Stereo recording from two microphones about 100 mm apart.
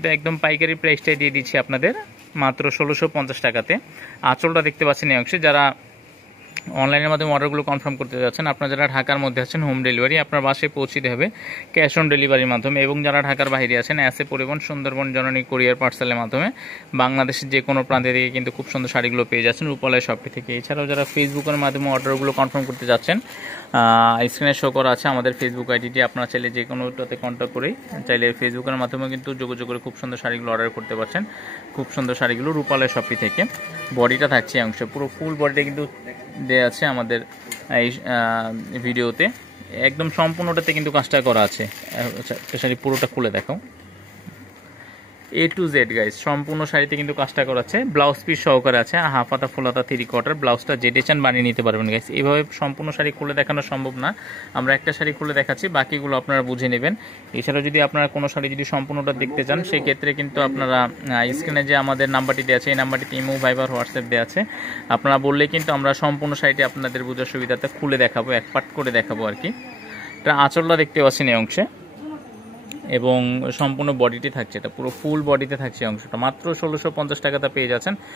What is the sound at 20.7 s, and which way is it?
Speech, 45° right (ahead or behind).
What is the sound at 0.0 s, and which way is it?
Speech, 5° right (ahead or behind).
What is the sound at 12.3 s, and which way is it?
A man's voice, 40° right (ahead or behind).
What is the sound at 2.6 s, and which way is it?
Speech, 30° right (ahead or behind).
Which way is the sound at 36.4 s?
45° right (ahead or behind).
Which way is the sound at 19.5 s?
10° right (ahead or behind).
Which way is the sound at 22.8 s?
10° right (ahead or behind).